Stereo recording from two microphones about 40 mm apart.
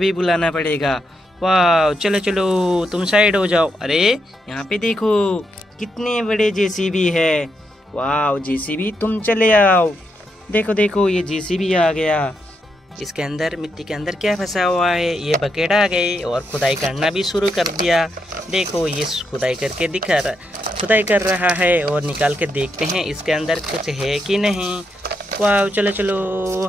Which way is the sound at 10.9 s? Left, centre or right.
Left.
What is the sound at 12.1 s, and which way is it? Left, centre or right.
Speech, left.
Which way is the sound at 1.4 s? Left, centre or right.
Centre.